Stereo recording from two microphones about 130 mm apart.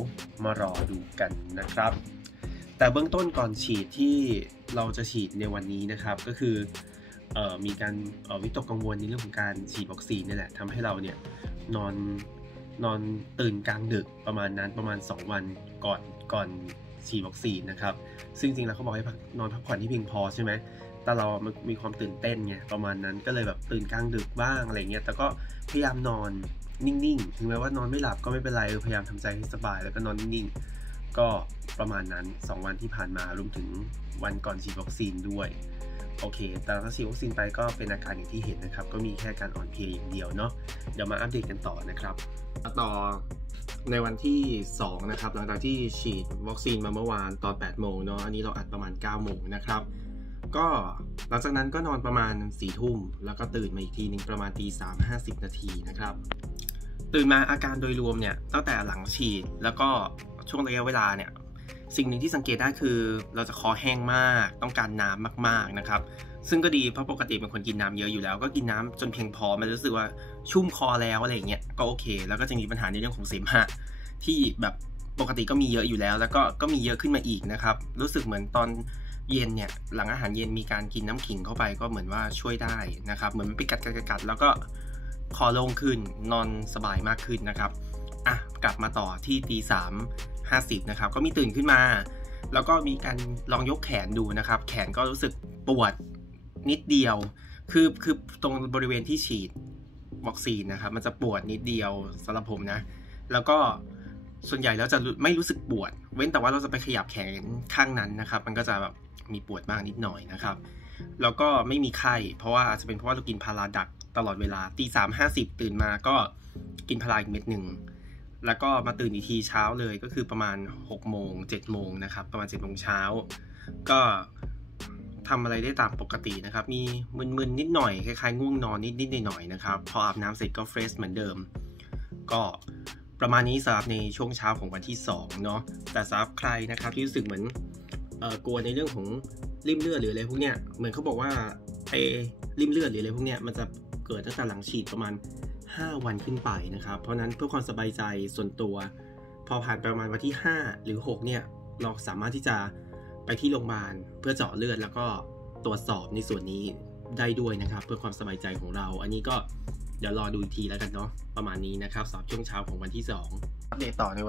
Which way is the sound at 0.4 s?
20° right (ahead or behind).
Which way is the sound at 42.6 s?
25° right (ahead or behind).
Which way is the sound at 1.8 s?
20° right (ahead or behind).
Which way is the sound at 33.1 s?
Centre (ahead or behind).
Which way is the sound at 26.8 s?
20° right (ahead or behind).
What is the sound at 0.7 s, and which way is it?
Speech, centre (ahead or behind).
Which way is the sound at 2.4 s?
5° right (ahead or behind).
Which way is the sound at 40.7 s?
Centre (ahead or behind).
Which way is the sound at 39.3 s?
20° right (ahead or behind).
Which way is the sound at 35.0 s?
15° right (ahead or behind).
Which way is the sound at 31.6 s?
Centre (ahead or behind).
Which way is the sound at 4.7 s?
Centre (ahead or behind).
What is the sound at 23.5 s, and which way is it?
Speech, 20° right (ahead or behind).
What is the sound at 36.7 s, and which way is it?
Speech, 20° right (ahead or behind).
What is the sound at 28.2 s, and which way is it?
Speech, 20° right (ahead or behind).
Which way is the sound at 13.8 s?
10° right (ahead or behind).